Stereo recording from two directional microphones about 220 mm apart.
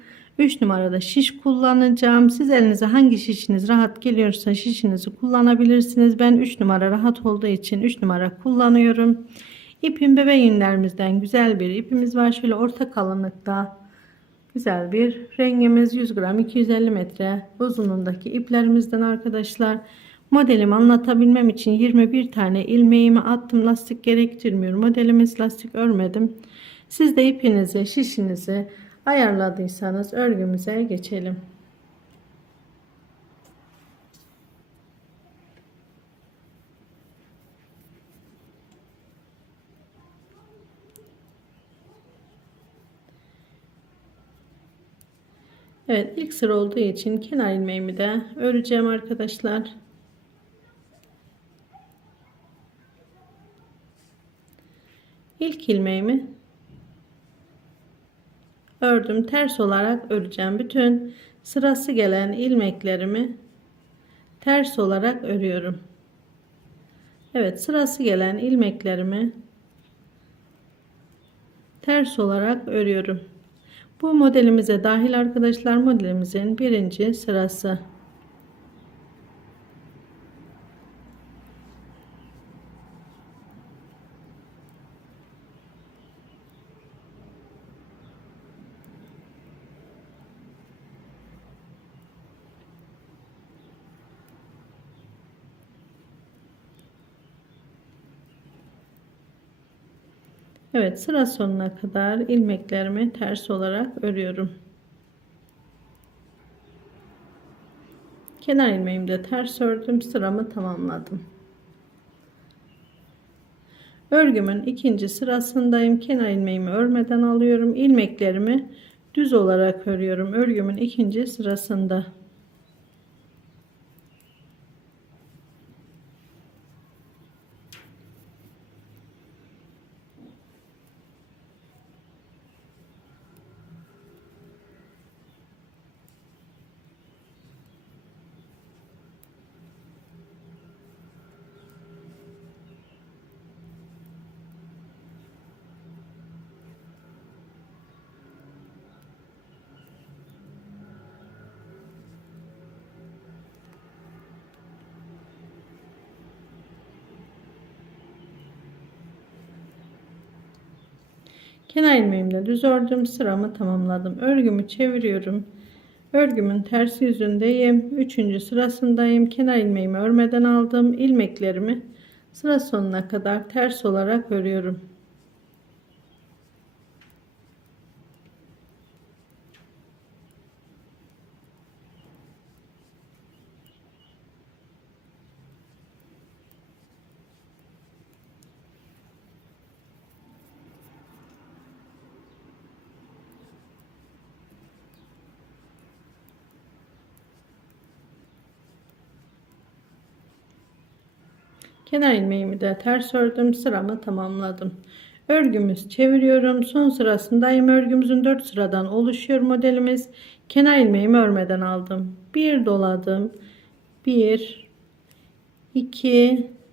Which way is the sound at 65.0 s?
25° right (ahead or behind).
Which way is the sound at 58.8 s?
25° right (ahead or behind).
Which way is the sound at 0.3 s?
35° right (ahead or behind).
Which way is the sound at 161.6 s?
25° right (ahead or behind).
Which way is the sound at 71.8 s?
25° right (ahead or behind).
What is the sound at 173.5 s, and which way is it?
Speech, 25° right (ahead or behind).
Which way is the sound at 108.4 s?
25° right (ahead or behind).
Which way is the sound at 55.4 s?
25° right (ahead or behind).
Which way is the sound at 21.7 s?
30° right (ahead or behind).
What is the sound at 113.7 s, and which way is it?
A woman's voice, 20° right (ahead or behind).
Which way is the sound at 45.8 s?
20° right (ahead or behind).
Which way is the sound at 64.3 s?
25° right (ahead or behind).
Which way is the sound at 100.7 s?
25° right (ahead or behind).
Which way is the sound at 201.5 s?
25° right (ahead or behind).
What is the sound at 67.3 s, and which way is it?
A woman's voice, 25° right (ahead or behind).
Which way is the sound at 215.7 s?
25° right (ahead or behind).